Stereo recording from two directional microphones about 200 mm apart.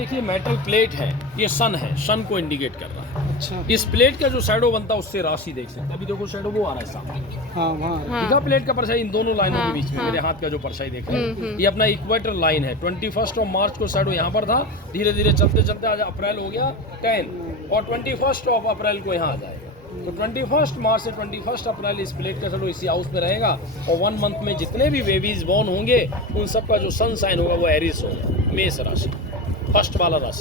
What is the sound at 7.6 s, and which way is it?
Speech, 60° right (ahead or behind).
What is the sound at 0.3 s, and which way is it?
A man's voice, 40° left (ahead or behind).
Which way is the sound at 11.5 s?
45° left (ahead or behind).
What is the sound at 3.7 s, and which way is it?
A man's voice, 45° left (ahead or behind).